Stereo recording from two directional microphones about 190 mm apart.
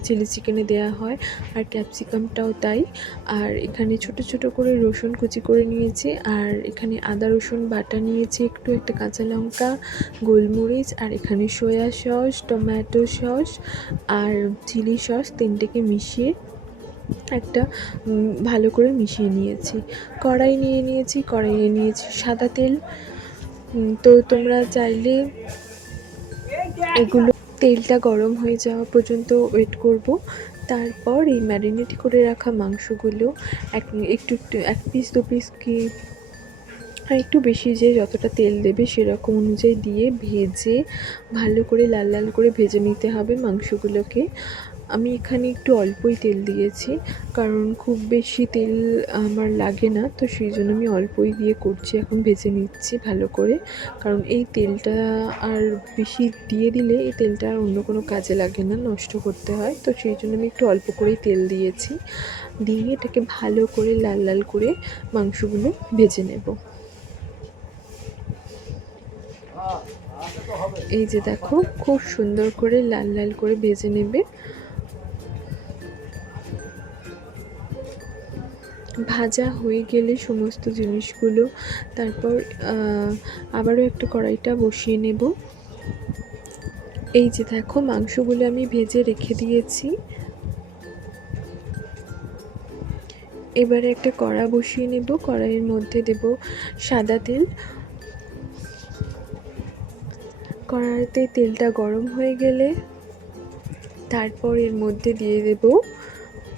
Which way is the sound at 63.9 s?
25° right (ahead or behind).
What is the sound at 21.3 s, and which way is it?
Speech, 20° right (ahead or behind).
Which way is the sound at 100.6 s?
20° right (ahead or behind).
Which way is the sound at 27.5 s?
25° right (ahead or behind).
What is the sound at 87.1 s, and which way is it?
Speech, 30° right (ahead or behind).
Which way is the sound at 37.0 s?
25° right (ahead or behind).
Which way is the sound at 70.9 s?
20° right (ahead or behind).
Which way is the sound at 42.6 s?
20° right (ahead or behind).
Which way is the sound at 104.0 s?
20° right (ahead or behind).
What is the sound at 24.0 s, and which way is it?
Speech, 25° right (ahead or behind).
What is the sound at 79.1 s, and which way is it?
Speech, 20° right (ahead or behind).